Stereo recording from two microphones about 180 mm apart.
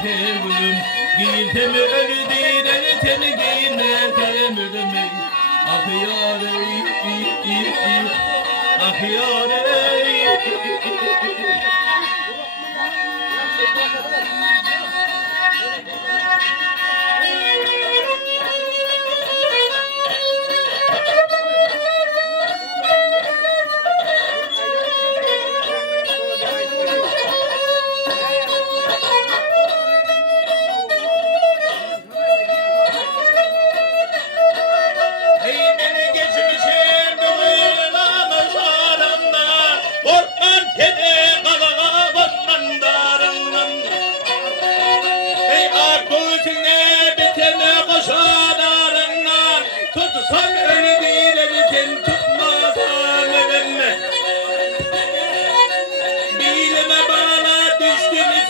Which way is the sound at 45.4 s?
60° left (ahead or behind).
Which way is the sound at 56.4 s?
60° left (ahead or behind).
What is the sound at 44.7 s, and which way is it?
Violin, 55° left (ahead or behind).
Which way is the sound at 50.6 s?
60° left (ahead or behind).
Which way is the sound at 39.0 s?
55° left (ahead or behind).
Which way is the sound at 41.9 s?
55° left (ahead or behind).